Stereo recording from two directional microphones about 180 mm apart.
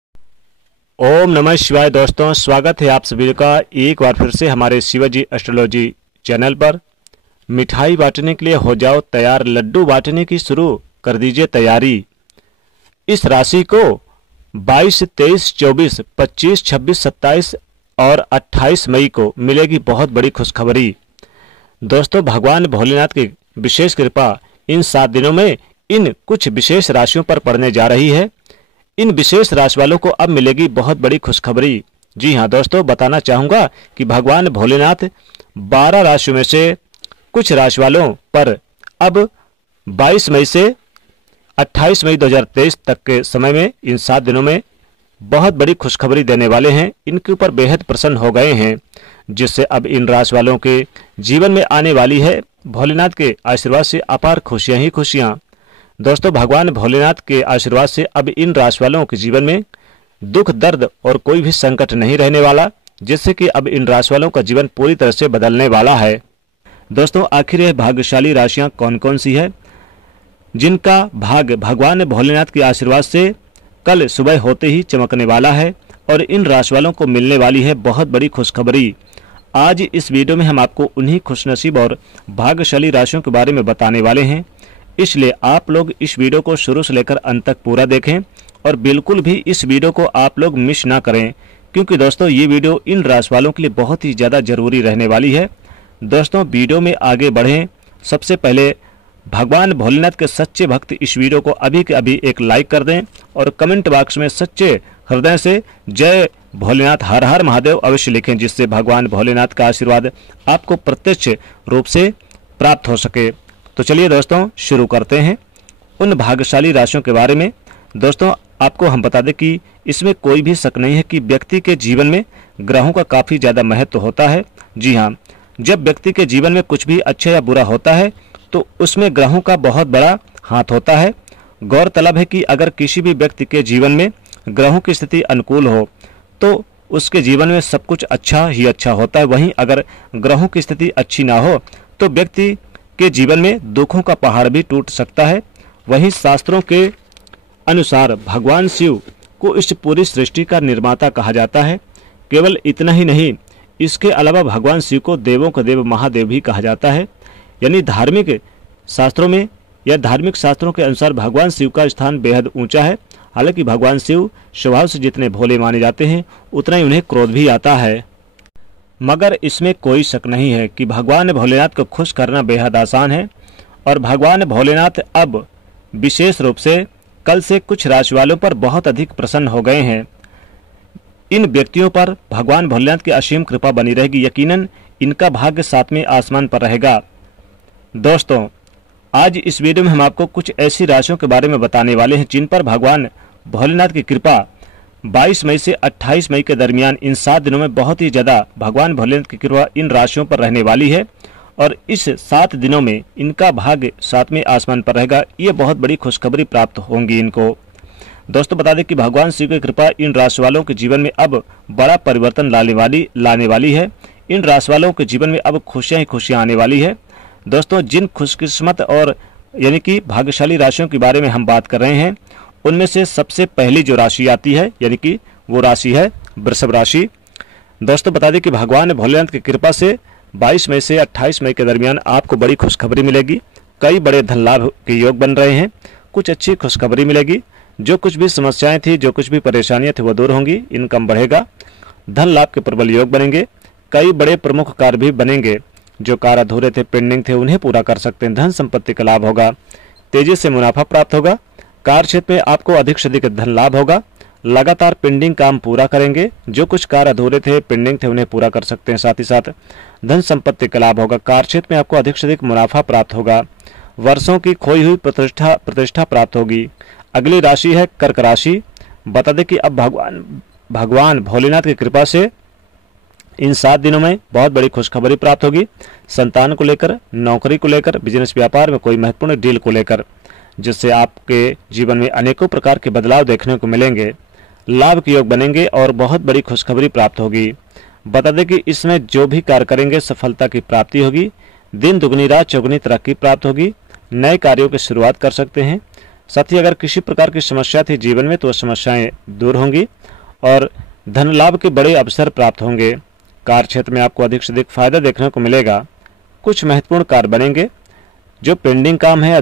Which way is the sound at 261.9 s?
35° right (ahead or behind).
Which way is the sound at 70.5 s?
45° right (ahead or behind).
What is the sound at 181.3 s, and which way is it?
A man's voice, 40° right (ahead or behind).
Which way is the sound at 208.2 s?
40° right (ahead or behind).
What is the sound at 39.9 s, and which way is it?
Speech, 35° right (ahead or behind).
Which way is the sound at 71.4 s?
45° right (ahead or behind).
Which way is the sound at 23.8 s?
45° right (ahead or behind).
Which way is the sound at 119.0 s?
50° right (ahead or behind).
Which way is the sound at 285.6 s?
35° right (ahead or behind).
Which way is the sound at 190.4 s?
40° right (ahead or behind).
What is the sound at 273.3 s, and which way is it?
Speech, 35° right (ahead or behind).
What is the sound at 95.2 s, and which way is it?
Speech, 45° right (ahead or behind).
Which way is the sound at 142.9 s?
45° right (ahead or behind).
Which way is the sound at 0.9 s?
40° right (ahead or behind).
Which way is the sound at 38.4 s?
40° right (ahead or behind).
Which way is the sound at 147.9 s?
50° right (ahead or behind).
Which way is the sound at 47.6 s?
40° right (ahead or behind).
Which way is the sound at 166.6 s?
40° right (ahead or behind).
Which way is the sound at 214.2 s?
45° right (ahead or behind).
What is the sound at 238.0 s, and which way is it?
A man's voice, 35° right (ahead or behind).